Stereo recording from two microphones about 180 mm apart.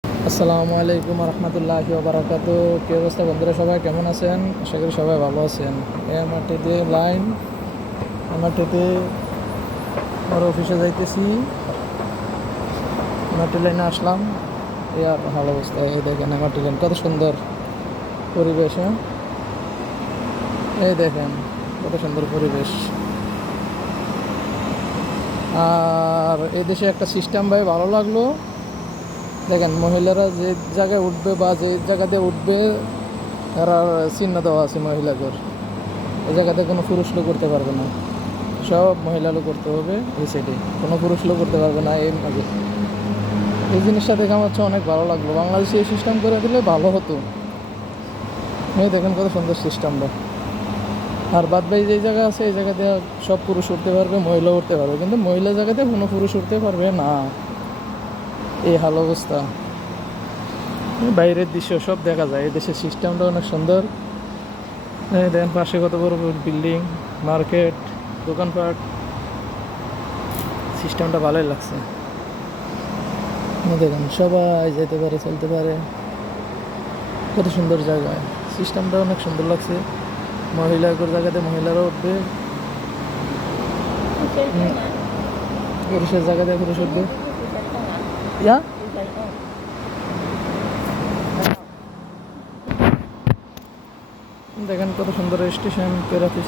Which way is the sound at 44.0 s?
30° right (ahead or behind).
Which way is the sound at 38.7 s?
30° right (ahead or behind).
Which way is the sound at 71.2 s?
10° right (ahead or behind).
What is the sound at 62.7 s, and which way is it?
Speech, 25° right (ahead or behind).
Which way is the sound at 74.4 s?
40° right (ahead or behind).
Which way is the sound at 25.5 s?
25° right (ahead or behind).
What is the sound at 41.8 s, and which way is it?
Speech, 30° right (ahead or behind).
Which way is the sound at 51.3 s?
30° right (ahead or behind).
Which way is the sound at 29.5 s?
30° right (ahead or behind).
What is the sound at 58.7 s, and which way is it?
Speech, 40° right (ahead or behind).